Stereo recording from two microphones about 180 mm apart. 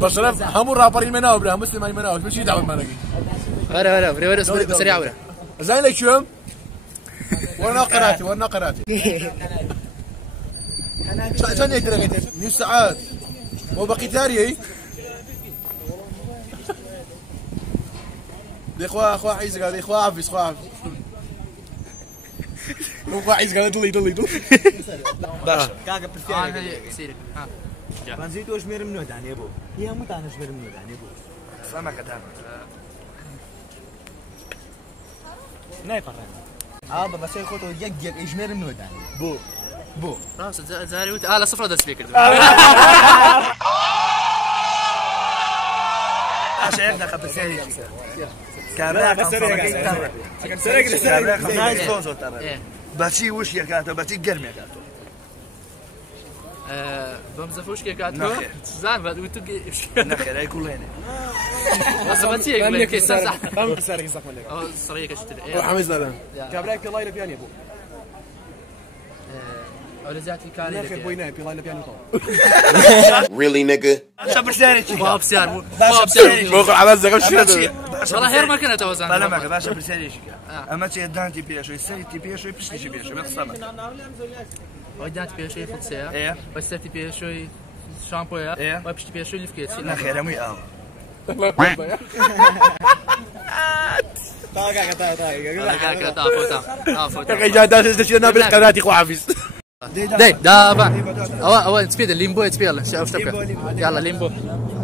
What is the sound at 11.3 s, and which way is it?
A man's voice, centre (ahead or behind).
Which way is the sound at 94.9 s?
55° right (ahead or behind).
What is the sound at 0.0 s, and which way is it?
A man's voice, 5° right (ahead or behind).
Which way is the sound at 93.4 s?
5° left (ahead or behind).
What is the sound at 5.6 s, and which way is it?
A man's voice, 10° right (ahead or behind).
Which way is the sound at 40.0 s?
20° right (ahead or behind).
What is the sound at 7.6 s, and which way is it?
A man's voice, 5° right (ahead or behind).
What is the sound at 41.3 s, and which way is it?
Speech, 25° right (ahead or behind).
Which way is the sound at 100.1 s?
20° right (ahead or behind).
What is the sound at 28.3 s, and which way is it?
Speech, 15° right (ahead or behind).